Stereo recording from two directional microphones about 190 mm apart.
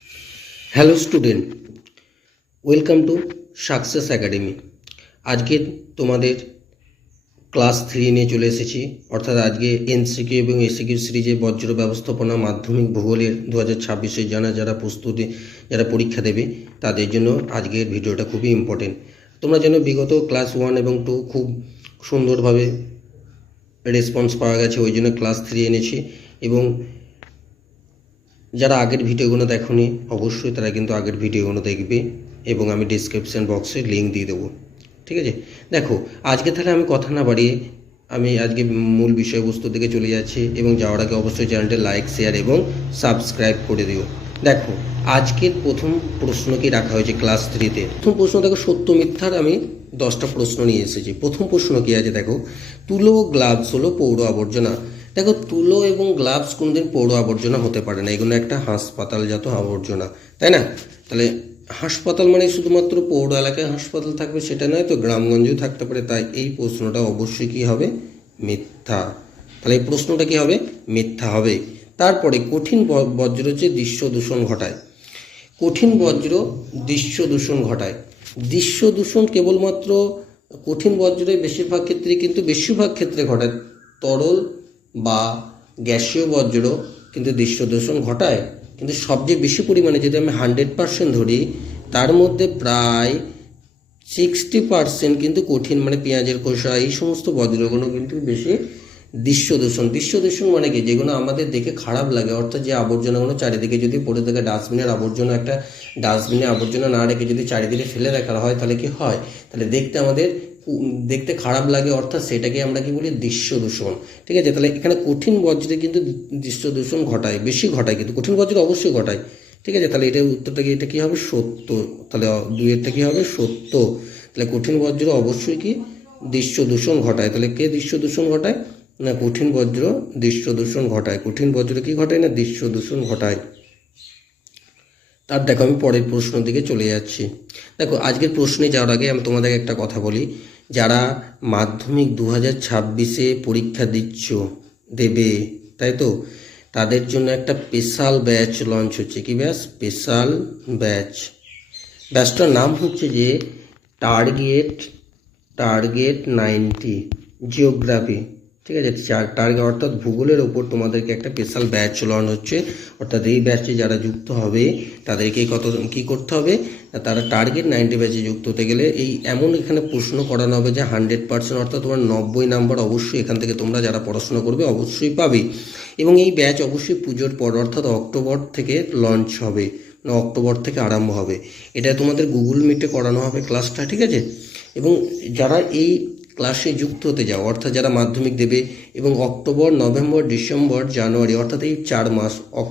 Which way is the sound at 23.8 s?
Centre (ahead or behind).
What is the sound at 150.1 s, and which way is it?
A man's voice, 5° left (ahead or behind).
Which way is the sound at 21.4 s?
Centre (ahead or behind).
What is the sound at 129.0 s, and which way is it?
A man's voice, 5° left (ahead or behind).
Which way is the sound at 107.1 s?
5° left (ahead or behind).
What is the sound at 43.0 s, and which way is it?
A man's voice, centre (ahead or behind).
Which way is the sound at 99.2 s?
Centre (ahead or behind).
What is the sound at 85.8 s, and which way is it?
A man's voice, centre (ahead or behind).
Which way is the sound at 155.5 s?
15° left (ahead or behind).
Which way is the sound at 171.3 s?
10° left (ahead or behind).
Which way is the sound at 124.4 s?
5° left (ahead or behind).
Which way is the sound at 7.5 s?
Centre (ahead or behind).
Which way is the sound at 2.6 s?
Centre (ahead or behind).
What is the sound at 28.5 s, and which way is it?
A man's voice, centre (ahead or behind).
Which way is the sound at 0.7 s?
Centre (ahead or behind).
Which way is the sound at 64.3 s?
Centre (ahead or behind).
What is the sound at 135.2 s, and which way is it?
A man's voice, 10° left (ahead or behind).